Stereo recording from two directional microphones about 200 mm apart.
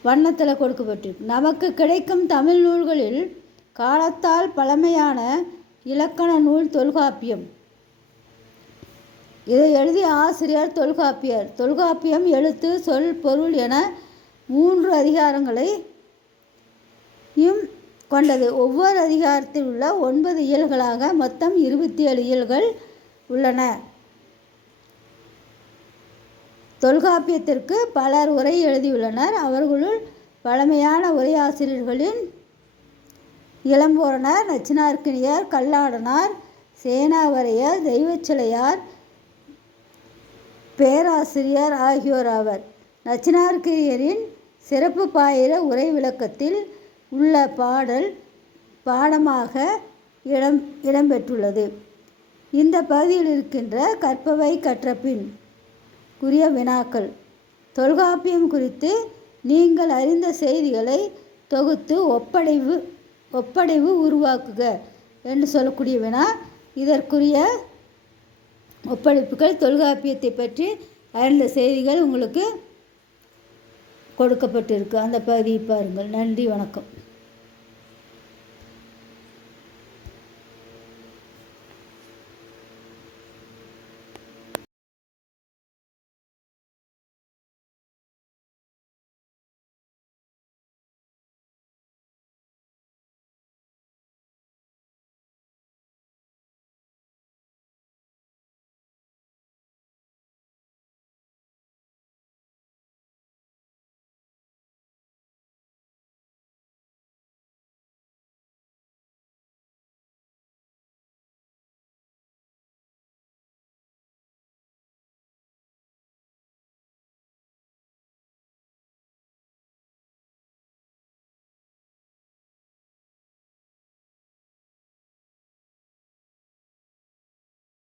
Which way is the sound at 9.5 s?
20° left (ahead or behind).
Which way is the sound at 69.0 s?
25° left (ahead or behind).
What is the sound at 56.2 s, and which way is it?
A woman's voice, 20° left (ahead or behind).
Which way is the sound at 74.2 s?
35° left (ahead or behind).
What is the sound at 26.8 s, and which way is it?
A woman's voice, 20° left (ahead or behind).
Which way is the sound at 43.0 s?
15° left (ahead or behind).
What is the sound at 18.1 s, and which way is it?
A woman's voice, 20° left (ahead or behind).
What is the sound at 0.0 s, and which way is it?
A woman's voice, 25° left (ahead or behind).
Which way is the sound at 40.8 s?
20° left (ahead or behind).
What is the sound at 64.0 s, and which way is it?
A woman's voice, 25° left (ahead or behind).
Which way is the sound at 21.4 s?
20° left (ahead or behind).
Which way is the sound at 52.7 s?
20° left (ahead or behind).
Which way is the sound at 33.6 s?
20° left (ahead or behind).